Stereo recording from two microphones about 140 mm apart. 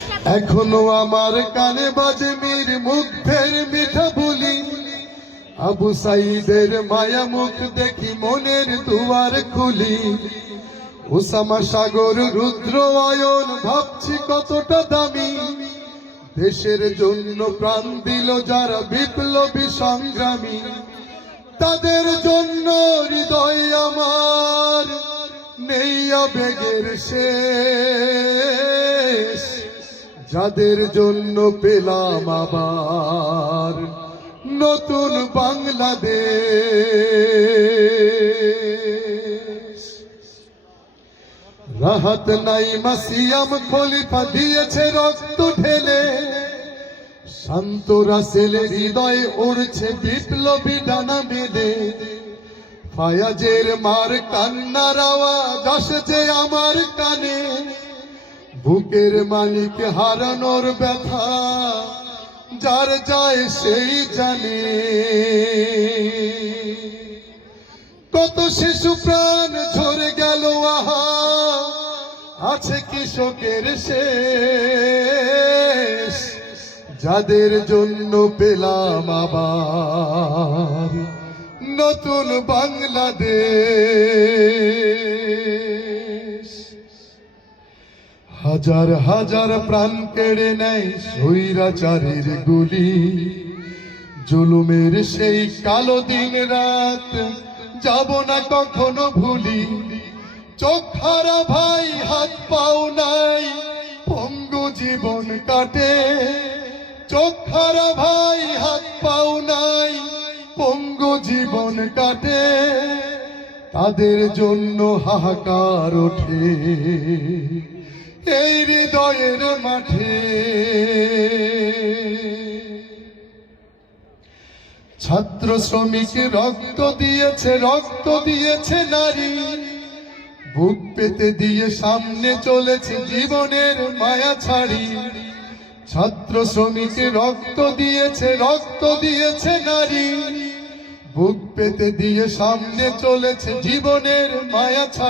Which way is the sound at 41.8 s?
25° left (ahead or behind).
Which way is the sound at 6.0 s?
20° left (ahead or behind).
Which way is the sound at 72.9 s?
35° left (ahead or behind).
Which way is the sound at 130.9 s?
35° left (ahead or behind).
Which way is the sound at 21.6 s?
20° left (ahead or behind).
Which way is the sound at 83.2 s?
25° left (ahead or behind).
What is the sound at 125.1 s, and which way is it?
A man's voice, 25° left (ahead or behind).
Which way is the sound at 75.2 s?
20° left (ahead or behind).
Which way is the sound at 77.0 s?
20° left (ahead or behind).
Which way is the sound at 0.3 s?
25° left (ahead or behind).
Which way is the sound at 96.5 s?
35° left (ahead or behind).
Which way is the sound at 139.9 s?
35° left (ahead or behind).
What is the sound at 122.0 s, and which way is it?
Music, 50° right (ahead or behind).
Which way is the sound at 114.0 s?
35° left (ahead or behind).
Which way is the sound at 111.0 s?
35° left (ahead or behind).